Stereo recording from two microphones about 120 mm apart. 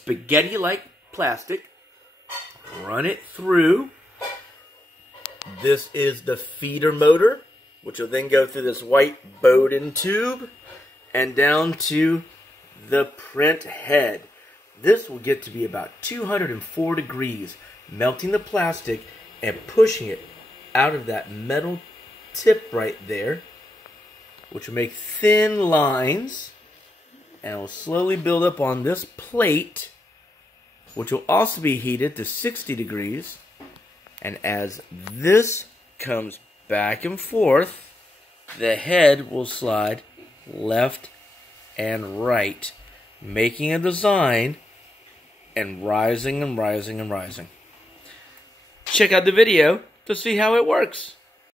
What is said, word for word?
spaghetti-like plastic. Run it through. This is the feeder motor, which will then go through this white Bowden tube and down to the print head. This will get to be about two hundred four degrees, melting the plastic and pushing it out of that metal tip right there, which will make thin lines, and will slowly build up on this plate, which will also be heated to sixty degrees. And as this comes back and forth, the head will slide left and right, making a design and rising and rising and rising. Check out the video to see how it works.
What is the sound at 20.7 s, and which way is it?
Speech, 5° left (ahead or behind).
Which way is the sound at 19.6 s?
30° left (ahead or behind).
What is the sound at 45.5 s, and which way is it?
Speech, 5° left (ahead or behind).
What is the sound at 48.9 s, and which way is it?
Speech, 5° left (ahead or behind).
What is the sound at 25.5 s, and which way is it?
Speech, 15° left (ahead or behind).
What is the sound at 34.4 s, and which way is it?
Speech, 25° left (ahead or behind).